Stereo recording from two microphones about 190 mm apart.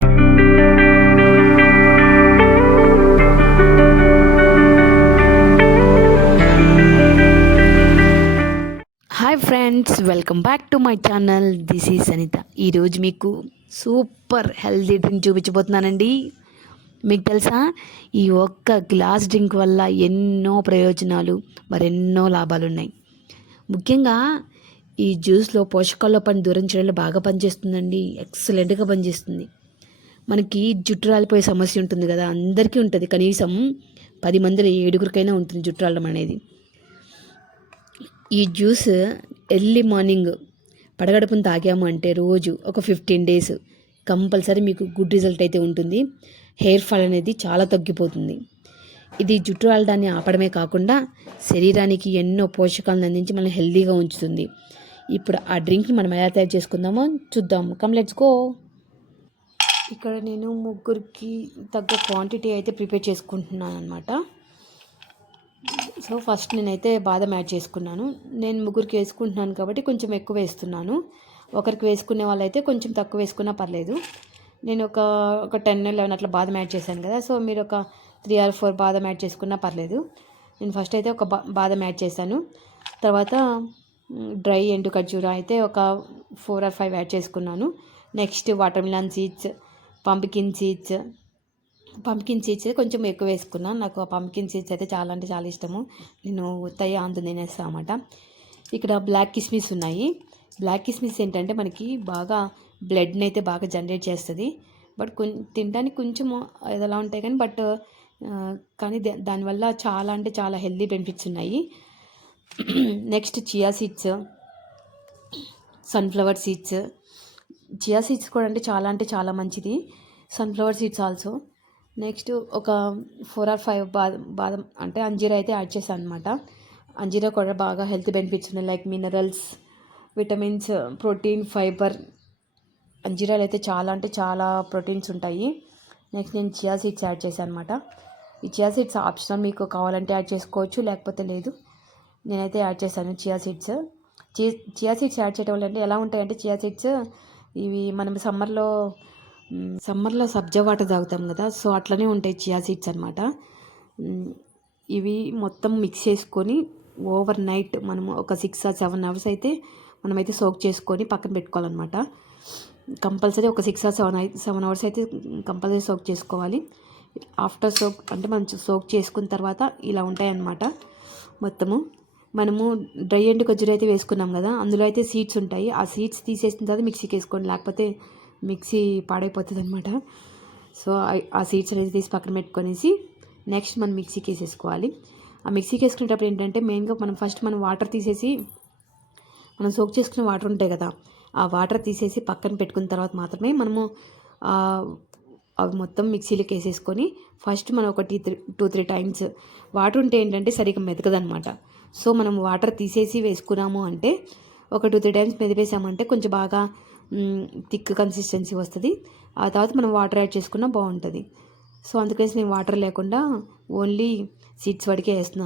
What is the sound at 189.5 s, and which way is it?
Speech, 25° right (ahead or behind).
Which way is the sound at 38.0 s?
30° right (ahead or behind).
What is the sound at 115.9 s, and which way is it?
A woman's voice, 30° right (ahead or behind).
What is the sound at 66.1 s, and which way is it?
A woman's voice, 30° right (ahead or behind).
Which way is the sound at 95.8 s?
30° right (ahead or behind).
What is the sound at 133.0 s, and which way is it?
Speech, 20° right (ahead or behind).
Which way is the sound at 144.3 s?
20° right (ahead or behind).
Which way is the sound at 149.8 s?
35° right (ahead or behind).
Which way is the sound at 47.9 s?
35° right (ahead or behind).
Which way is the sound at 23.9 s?
45° right (ahead or behind).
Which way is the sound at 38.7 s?
45° right (ahead or behind).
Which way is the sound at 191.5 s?
30° right (ahead or behind).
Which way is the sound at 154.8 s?
30° right (ahead or behind).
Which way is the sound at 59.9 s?
30° right (ahead or behind).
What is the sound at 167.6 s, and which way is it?
Speech, 25° right (ahead or behind).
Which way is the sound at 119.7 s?
25° right (ahead or behind).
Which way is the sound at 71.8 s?
30° right (ahead or behind).